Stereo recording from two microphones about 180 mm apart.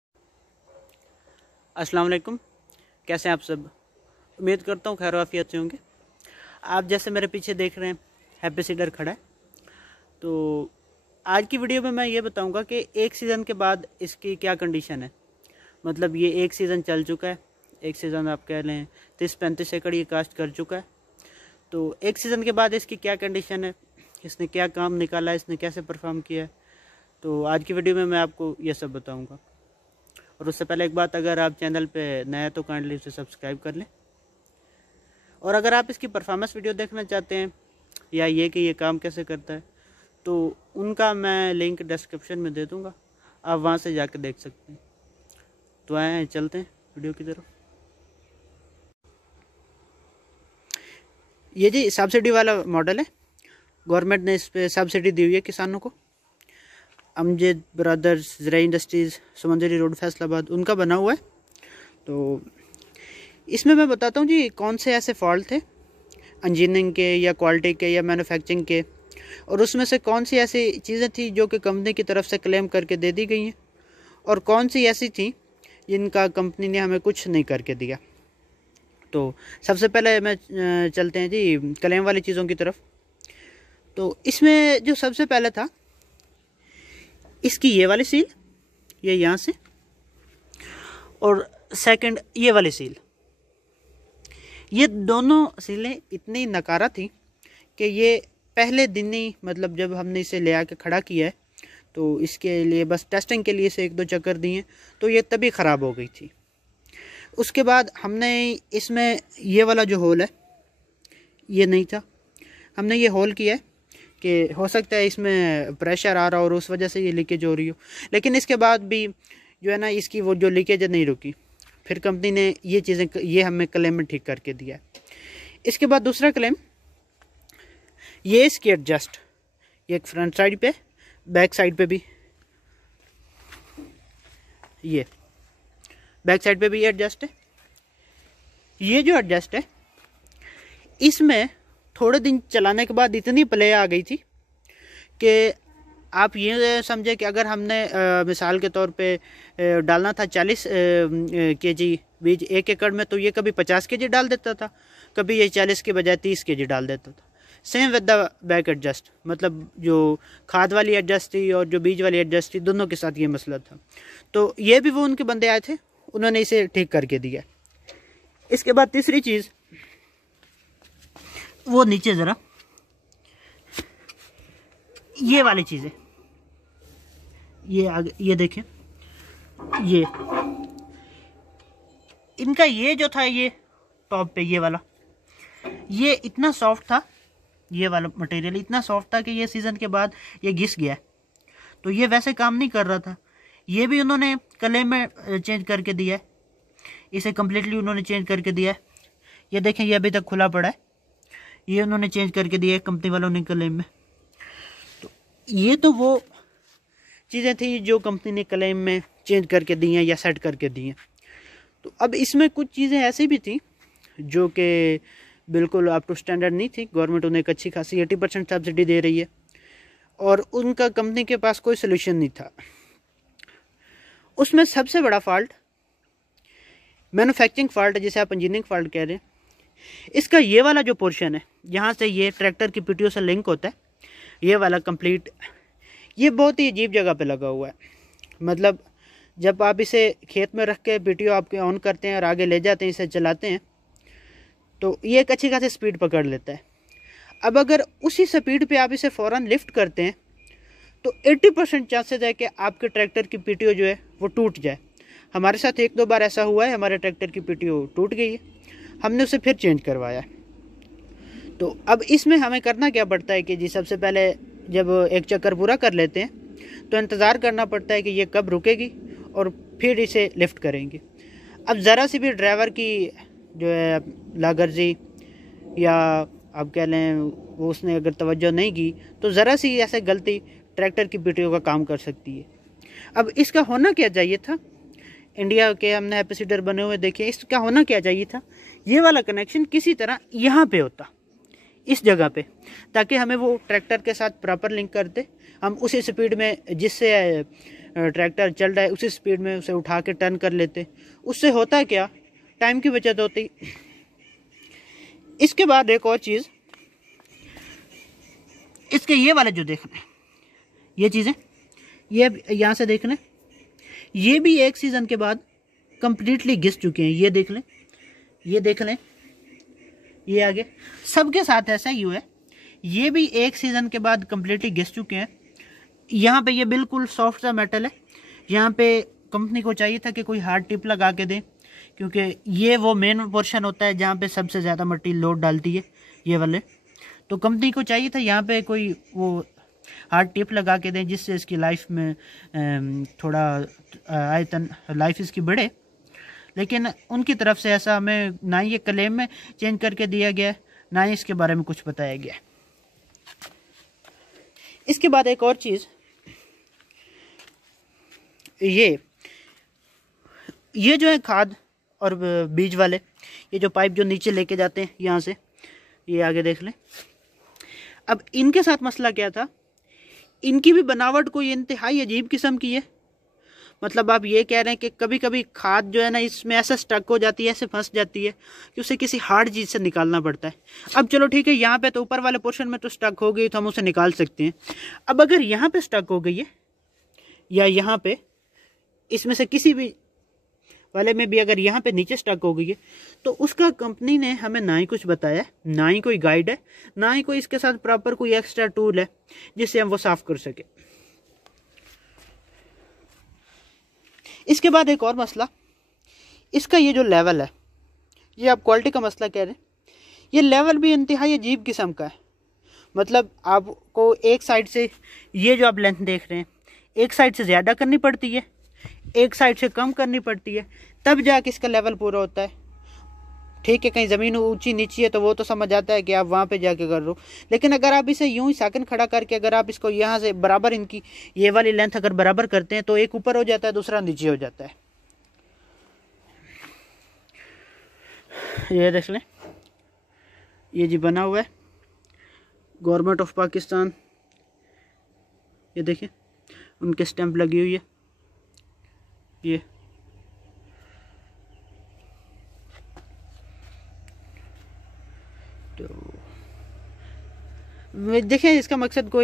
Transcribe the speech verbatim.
अस्सलाम वालेकुम, कैसे हैं आप सब। उम्मीद करता हूँ खैर आफियत से होंगे। आप जैसे मेरे पीछे देख रहे हैं हैप्पी सीडर खड़ा है। तो आज की वीडियो में मैं ये बताऊंगा कि एक सीज़न के बाद इसकी क्या कंडीशन है। मतलब ये एक सीज़न चल चुका है, एक सीज़न आप कह लें तीस पैंतीस एकड़ ये कास्ट कर चुका है। तो एक सीज़न के बाद इसकी क्या कंडीशन है, इसने क्या काम निकाला, इसने कैसे परफॉर्म किया है, तो आज की वीडियो में मैं आपको ये सब बताऊँगा। और उससे पहले एक बात, अगर आप चैनल पे नए तो काइंडली उसे सब्सक्राइब कर लें। और अगर आप इसकी परफॉर्मेंस वीडियो देखना चाहते हैं या ये कि ये काम कैसे करता है, तो उनका मैं लिंक डिस्क्रिप्शन में दे दूंगा, आप वहाँ से जाकर देख सकते हैं। तो आए चलते हैं वीडियो की तरफ। ये जी सब्सिडी वाला मॉडल है, गवर्नमेंट ने इस पर सब्सिडी दी हुई है किसानों को। अमजद ब्रदर्स ज़राई इंडस्ट्रीज़ समंदरी रोड फैसलाबाद उनका बना हुआ है। तो इसमें मैं बताता हूँ जी कौन से ऐसे फॉल्ट थे इंजीनियरिंग के या क्वालिटी के या मैन्युफैक्चरिंग के, और उसमें से कौन सी ऐसी चीज़ें थी जो कि कंपनी की तरफ से क्लेम करके दे दी गई हैं, और कौन सी ऐसी थी जिनका कंपनी ने हमें कुछ नहीं करके दिया। तो सबसे पहले मैं चलते हैं जी क्लेम वाली चीज़ों की तरफ। तो इसमें जो सबसे पहले था, इसकी ये वाली सील, ये यहाँ से, और सेकंड ये वाली सील, ये दोनों सीलें इतनी नकारा थी कि ये पहले दिन ही, मतलब जब हमने इसे ले आके खड़ा किया है तो इसके लिए बस टेस्टिंग के लिए से एक दो चक्कर दिए तो ये तभी ख़राब हो गई थी। उसके बाद हमने इसमें ये वाला जो होल है ये नहीं था, हमने ये होल किया है कि हो सकता है इसमें प्रेशर आ रहा हो और उस वजह से ये लीकेज हो रही हो, लेकिन इसके बाद भी जो है ना इसकी वो जो लीकेज नहीं रुकी। फिर कंपनी ने ये चीज़ें ये हमें क्लेम में ठीक करके दिया है। इसके बाद दूसरा क्लेम, ये इसकी एडजस्ट, ये एक फ्रंट साइड पे, बैक साइड पे भी, ये बैक साइड पे भी ये एडजस्ट है। ये जो एडजस्ट है इसमें थोड़े दिन चलाने के बाद इतनी प्ले आ गई थी कि आप ये समझे कि अगर हमने आ, मिसाल के तौर पे आ, डालना था चालीस के जी बीज एक एकड़ में, तो ये कभी पचास के जी डाल देता था, कभी ये चालीस के बजाय तीस के जी डाल देता था। Same with the back adjust, मतलब जो खाद वाली एडजस्ट थी और जो बीज वाली एडजस्ट थी, दोनों के साथ ये मसला था। तो ये भी वो उनके बंदे आए थे, उन्होंने इसे ठीक करके दिया। इसके बाद तीसरी चीज़, वो नीचे ज़रा ये वाली चीज़ें, ये आगे ये देखें, ये इनका ये जो था, ये टॉप पे ये वाला, ये इतना सॉफ्ट था, ये वाला मटेरियल इतना सॉफ्ट था कि ये सीज़न के बाद ये घिस गया। तो ये वैसे काम नहीं कर रहा था, ये भी उन्होंने क्लेम में चेंज करके दिया है, इसे कम्प्लीटली उन्होंने चेंज करके दिया है। ये देखें, ये अभी तक खुला पड़ा है, ये उन्होंने चेंज करके दिया है कंपनी वालों ने क्लेम में। तो ये तो वो चीज़ें थी जो कंपनी ने क्लेम में चेंज करके दी हैं या सेट करके दी हैं। तो अब इसमें कुछ चीज़ें ऐसी भी थी जो कि बिल्कुल अप टू स्टैंडर्ड नहीं थी। गवर्नमेंट उन्हें एक अच्छी खासी एटी परसेंट सब्सिडी दे रही है और उनका कंपनी के पास कोई सोल्यूशन नहीं था। उसमें सबसे बड़ा फॉल्ट मैन्युफैक्चरिंग फॉल्ट है, जिसे आप इंजीनियरिंग फॉल्ट कह रहे हैं। इसका ये वाला जो पोर्शन है, यहाँ से ये ट्रैक्टर की पीटीओ से लिंक होता है, ये वाला कंप्लीट, ये बहुत ही अजीब जगह पे लगा हुआ है। मतलब जब आप इसे खेत में रख के पीटीओ आपके ऑन करते हैं और आगे ले जाते हैं, इसे चलाते हैं, तो ये एक अच्छी खासी स्पीड पकड़ लेता है। अब अगर उसी स्पीड पे आप इसे फ़ौरन लिफ्ट करते हैं तो अस्सी परसेंट चांसेस है कि आपके ट्रैक्टर की पीटीओ जो है वो टूट जाए। हमारे साथ एक दो बार ऐसा हुआ है, हमारे ट्रैक्टर की पीटीओ टूट गई है, हमने उसे फिर चेंज करवाया। तो अब इसमें हमें करना क्या पड़ता है कि जी सबसे पहले जब एक चक्कर पूरा कर लेते हैं तो इंतज़ार करना पड़ता है कि ये कब रुकेगी और फिर इसे लिफ्ट करेंगे। अब ज़रा सी भी ड्राइवर की जो है लागर्जी या आप कह लें वो उसने अगर तवज्जो नहीं की तो ज़रा सी ऐसे गलती ट्रैक्टर की पीटीओ का काम कर सकती है। अब इसका होना क्या चाहिए था, इंडिया के हमने एपिसीडर बने हुए देखे, इसका होना क्या चाहिए था, ये वाला कनेक्शन किसी तरह यहाँ पे होता, इस जगह पे, ताकि हमें वो ट्रैक्टर के साथ प्रॉपर लिंक कर दे। हम उसी स्पीड में जिससे ट्रैक्टर चल रहा है उसी स्पीड में उसे उठा के टर्न कर लेते। उससे होता क्या, टाइम की बचत होती। इसके बाद एक और चीज़, इसके ये वाले जो देखना है ये चीज़ें, ये यहाँ से देख लें, ये भी एक सीज़न के बाद कंप्लीटली घिस चुके हैं। ये देख लें, ये देख लें, ये आगे सबके साथ ऐसा ही हुआ है। ये भी एक सीज़न के बाद कंप्लीटली घिस चुके हैं। यहाँ पे ये बिल्कुल सॉफ्ट सा मेटल है, यहाँ पे कंपनी को चाहिए था कि कोई हार्ड टिप लगा के दें, क्योंकि ये वो मेन पोर्शन होता है जहाँ पे सबसे ज़्यादा मिट्टी लोड डालती है ये वाले। तो कंपनी को चाहिए था यहाँ पे कोई वो हार्ड टिप लगा के दें जिससे इसकी लाइफ में थोड़ा आयतन लाइफ इसकी बढ़े, लेकिन उनकी तरफ से ऐसा हमें ना ये क्लेम में चेंज करके दिया गया है, ना ही इसके बारे में कुछ बताया गया है। इसके बाद एक और चीज़, ये ये जो है खाद और बीज वाले ये जो पाइप जो नीचे लेके जाते हैं यहाँ से, ये आगे देख लें। अब इनके साथ मसला क्या था, इनकी भी बनावट कोई इंतहाई अजीब किस्म की है। मतलब आप ये कह रहे हैं कि कभी कभी खाद जो है ना इसमें ऐसा स्टक हो जाती है, ऐसे फंस जाती है कि उसे किसी हार्ड चीज़ से निकालना पड़ता है। अब चलो ठीक है, यहाँ पे तो ऊपर वाले पोर्शन में तो स्टक हो गई तो हम उसे निकाल सकते हैं। अब अगर यहाँ पे स्टक हो गई है या यहाँ पे इसमें से किसी भी वाले में भी अगर यहाँ पे नीचे स्टक हो गई है तो उसका कंपनी ने हमें ना ही कुछ बताया, ना ही कोई गाइड है, ना ही कोई इसके साथ प्रॉपर कोई एक्स्ट्रा टूल है जिससे हम वो साफ कर सके। इसके बाद एक और मसला, इसका ये जो लेवल है, ये आप क्वालिटी का मसला कह रहे हैं, ये लेवल भी इंतहाई अजीब किस्म का है। मतलब आपको एक साइड से ये जो आप लेंथ देख रहे हैं, एक साइड से ज़्यादा करनी पड़ती है, एक साइड से कम करनी पड़ती है, तब जाके इसका लेवल पूरा होता है। ठीक है, कहीं ज़मीन ऊंची नीची है तो वो तो समझ आता है कि आप वहाँ पे जाके कर रहे हो, लेकिन अगर आप इसे यूं ही साकन खड़ा करके अगर आप इसको यहाँ से बराबर, इनकी ये वाली लेंथ अगर बराबर करते हैं तो एक ऊपर हो जाता है, दूसरा नीचे हो जाता है। ये देख लें, ये जी बना हुआ है गवर्नमेंट ऑफ पाकिस्तान, ये देखिए उनके स्टैंप लगी हुई है। ये तो देखें, इसका मकसद कोई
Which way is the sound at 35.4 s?
10° right (ahead or behind).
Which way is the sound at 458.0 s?
Centre (ahead or behind).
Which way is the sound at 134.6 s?
5° left (ahead or behind).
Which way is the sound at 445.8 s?
5° left (ahead or behind).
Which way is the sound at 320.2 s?
15° right (ahead or behind).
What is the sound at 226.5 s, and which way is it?
Speech, 5° left (ahead or behind).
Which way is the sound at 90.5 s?
Centre (ahead or behind).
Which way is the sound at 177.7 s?
20° right (ahead or behind).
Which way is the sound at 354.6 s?
10° right (ahead or behind).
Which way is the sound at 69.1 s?
Centre (ahead or behind).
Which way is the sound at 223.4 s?
5° left (ahead or behind).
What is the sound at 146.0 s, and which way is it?
A man's voice, centre (ahead or behind).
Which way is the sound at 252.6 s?
5° left (ahead or behind).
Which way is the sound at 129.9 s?
Centre (ahead or behind).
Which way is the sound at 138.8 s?
10° right (ahead or behind).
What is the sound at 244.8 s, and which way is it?
Speech, centre (ahead or behind).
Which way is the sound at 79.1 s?
5° left (ahead or behind).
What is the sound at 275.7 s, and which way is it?
Speech, centre (ahead or behind).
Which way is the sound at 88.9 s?
5° right (ahead or behind).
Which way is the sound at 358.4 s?
Centre (ahead or behind).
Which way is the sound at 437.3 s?
5° left (ahead or behind).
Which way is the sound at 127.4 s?
Centre (ahead or behind).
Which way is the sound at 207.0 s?
10° right (ahead or behind).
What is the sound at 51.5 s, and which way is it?
A man's voice, centre (ahead or behind).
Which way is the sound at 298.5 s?
Centre (ahead or behind).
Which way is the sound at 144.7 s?
5° right (ahead or behind).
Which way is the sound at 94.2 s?
Centre (ahead or behind).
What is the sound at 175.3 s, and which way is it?
Speech, 15° right (ahead or behind).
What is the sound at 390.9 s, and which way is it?
Speech, 15° right (ahead or behind).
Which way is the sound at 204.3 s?
5° right (ahead or behind).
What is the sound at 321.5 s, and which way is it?
A man's voice, 5° right (ahead or behind).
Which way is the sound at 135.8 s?
Centre (ahead or behind).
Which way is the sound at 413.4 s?
Centre (ahead or behind).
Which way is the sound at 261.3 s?
Centre (ahead or behind).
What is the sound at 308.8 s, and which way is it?
Speech, 5° right (ahead or behind).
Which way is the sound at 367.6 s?
5° left (ahead or behind).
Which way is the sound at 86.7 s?
Centre (ahead or behind).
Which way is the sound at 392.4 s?
10° right (ahead or behind).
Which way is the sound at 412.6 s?
Centre (ahead or behind).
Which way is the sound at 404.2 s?
5° left (ahead or behind).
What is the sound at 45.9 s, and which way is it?
Speech, 10° right (ahead or behind).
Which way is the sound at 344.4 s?
5° right (ahead or behind).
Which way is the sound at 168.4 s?
15° left (ahead or behind).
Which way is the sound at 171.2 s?
5° right (ahead or behind).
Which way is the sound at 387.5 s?
10° right (ahead or behind).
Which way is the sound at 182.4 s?
Centre (ahead or behind).